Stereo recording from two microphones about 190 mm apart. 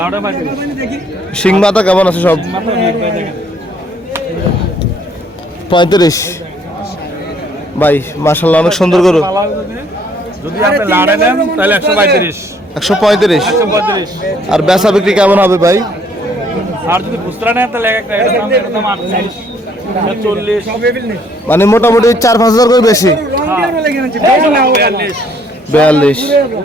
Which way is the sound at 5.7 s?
25° left (ahead or behind).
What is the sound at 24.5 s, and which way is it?
Speech, 50° right (ahead or behind).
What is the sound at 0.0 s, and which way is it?
A man's voice, 10° right (ahead or behind).